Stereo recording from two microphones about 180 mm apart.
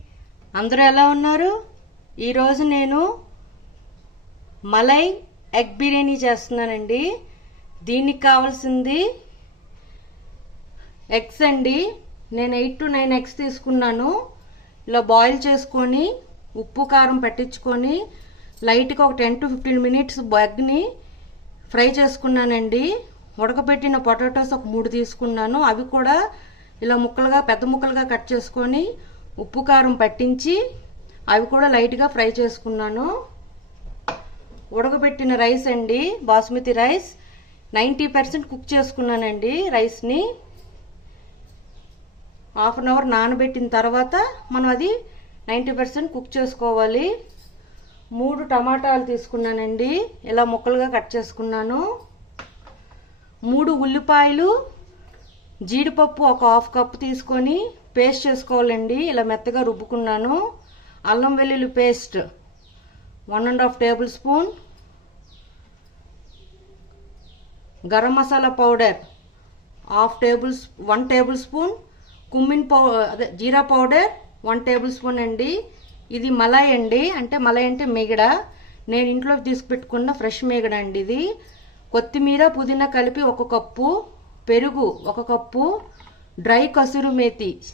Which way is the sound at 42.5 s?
65° left (ahead or behind).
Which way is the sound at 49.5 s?
60° left (ahead or behind).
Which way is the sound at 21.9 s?
70° left (ahead or behind).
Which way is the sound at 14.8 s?
55° left (ahead or behind).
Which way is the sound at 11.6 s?
60° left (ahead or behind).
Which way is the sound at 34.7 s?
65° left (ahead or behind).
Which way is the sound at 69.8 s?
70° left (ahead or behind).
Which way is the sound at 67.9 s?
60° left (ahead or behind).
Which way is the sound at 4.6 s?
40° left (ahead or behind).